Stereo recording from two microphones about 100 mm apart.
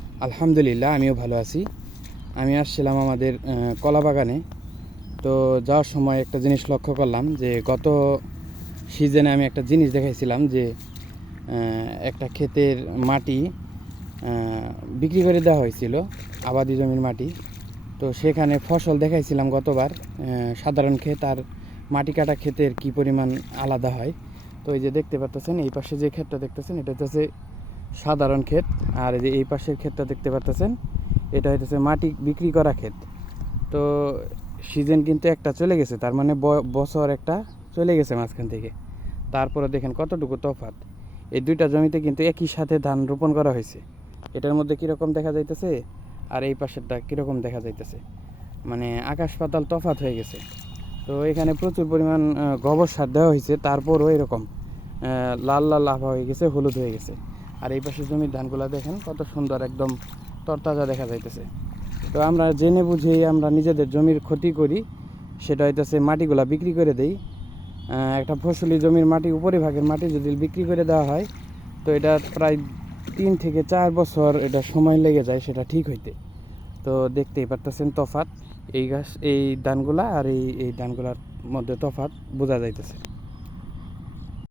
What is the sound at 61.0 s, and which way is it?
Speech, 15° right (ahead or behind).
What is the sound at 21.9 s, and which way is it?
Speech, 90° right.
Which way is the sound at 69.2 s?
25° right (ahead or behind).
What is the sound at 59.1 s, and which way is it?
Speech, 15° right (ahead or behind).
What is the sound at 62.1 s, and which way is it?
Speech, 45° right (ahead or behind).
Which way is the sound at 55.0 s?
20° right (ahead or behind).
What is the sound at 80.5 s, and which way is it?
Speech, 30° right (ahead or behind).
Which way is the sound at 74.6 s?
60° right (ahead or behind).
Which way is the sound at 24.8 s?
30° right (ahead or behind).